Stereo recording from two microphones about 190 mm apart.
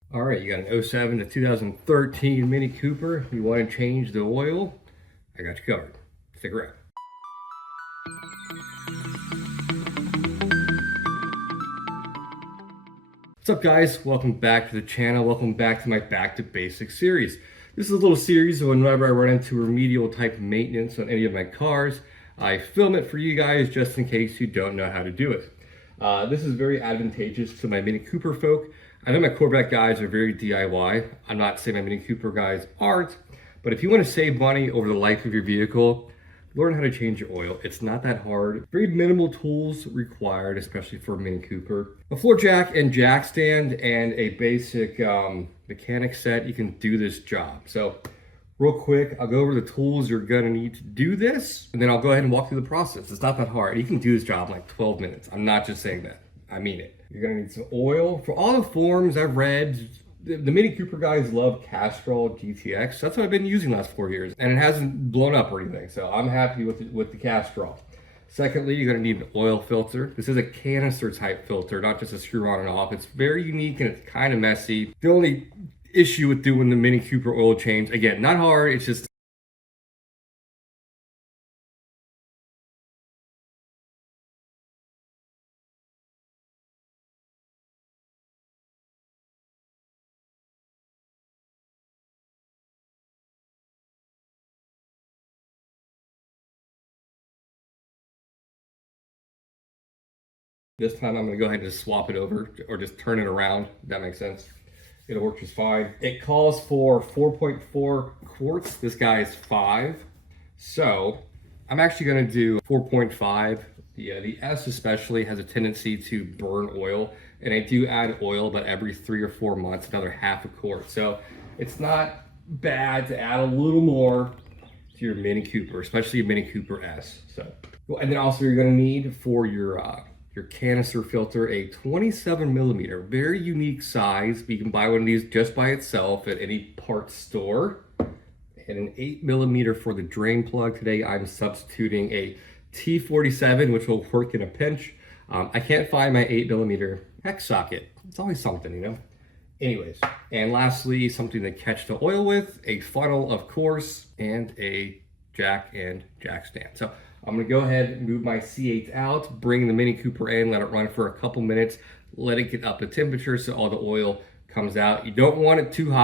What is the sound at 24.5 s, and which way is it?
Speech, 10° left (ahead or behind).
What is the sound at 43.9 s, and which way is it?
Speech, 10° left (ahead or behind).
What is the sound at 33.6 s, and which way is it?
Speech, 5° left (ahead or behind).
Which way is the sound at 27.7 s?
10° left (ahead or behind).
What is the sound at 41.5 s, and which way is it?
Speech, 5° left (ahead or behind).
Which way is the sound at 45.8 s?
90° left.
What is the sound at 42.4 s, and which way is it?
Speech, 85° left.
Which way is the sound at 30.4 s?
90° left.